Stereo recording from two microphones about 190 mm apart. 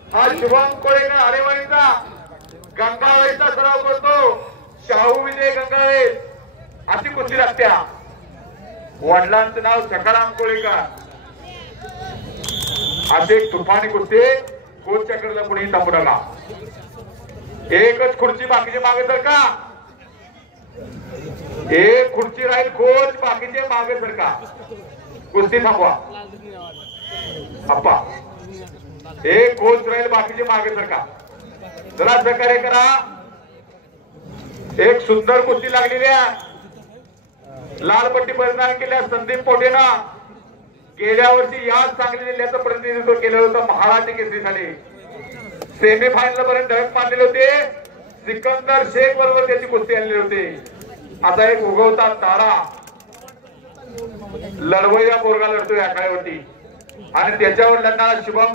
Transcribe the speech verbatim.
हा शुभम कोळेकर आरेवाडीचा गंगावेळचा सराव करतो शाहू विजय गंगावेळ अशी कुस्ती लागत्या वडिलांचं नाव सकाराम कोळेकर असे तुफानी कुस्ती कोच चक्रला कुणी थांबू नका एकच खुर्ची बाकीचे मागे सरका एक खुर्ची राहील कोच बाकीचे मागे सरका कुस्ती थांबवा अप्पा एक कोच राहील बाकीचे मागे सरका जरा सहकार्य करा एक सुंदर कुस्ती लागलेली आहे लाल पट्टी परिधान केल्या संदीप पोटेना गेल्या वर्षी याच सांगली जिल्ह्याचं प्रतिनिधित्व केलं होतं महाराष्ट्र केसरीसाठी सेमीफायनल पर्यंत धडक मारलेले होते सिकंदर शेख बरोबर त्याची कुस्ती आणली होती आता एक उगवता तारा लढवया पोरगा लढतोय आखाड्यावरती आणि त्याच्यावर लढणारा शुभम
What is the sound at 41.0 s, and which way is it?
A man's voice, 70° left (ahead or behind).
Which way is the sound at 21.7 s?
60° left (ahead or behind).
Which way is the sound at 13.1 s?
65° left (ahead or behind).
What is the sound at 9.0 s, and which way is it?
A man's voice, 65° left (ahead or behind).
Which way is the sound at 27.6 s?
60° left (ahead or behind).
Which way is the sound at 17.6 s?
60° left (ahead or behind).